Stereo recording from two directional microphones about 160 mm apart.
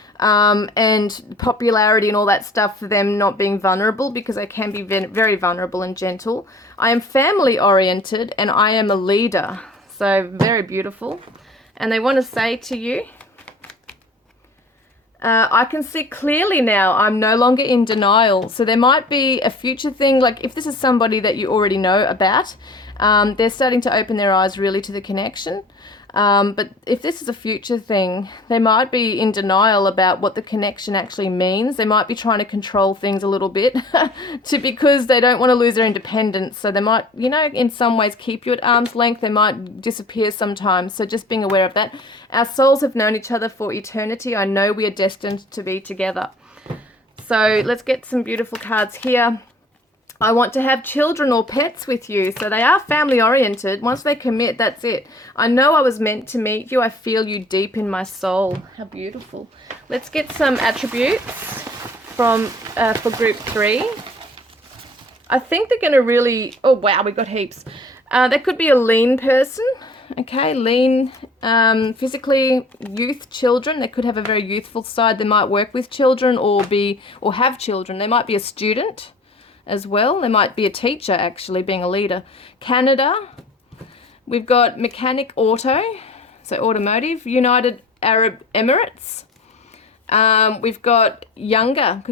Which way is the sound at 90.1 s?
40° left (ahead or behind).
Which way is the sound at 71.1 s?
25° left (ahead or behind).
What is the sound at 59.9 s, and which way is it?
Speech, 5° left (ahead or behind).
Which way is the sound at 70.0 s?
35° left (ahead or behind).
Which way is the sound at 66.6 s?
35° right (ahead or behind).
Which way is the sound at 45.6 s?
15° left (ahead or behind).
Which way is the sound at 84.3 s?
40° left (ahead or behind).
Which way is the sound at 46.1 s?
Centre (ahead or behind).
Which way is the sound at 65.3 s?
10° right (ahead or behind).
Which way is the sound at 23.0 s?
25° left (ahead or behind).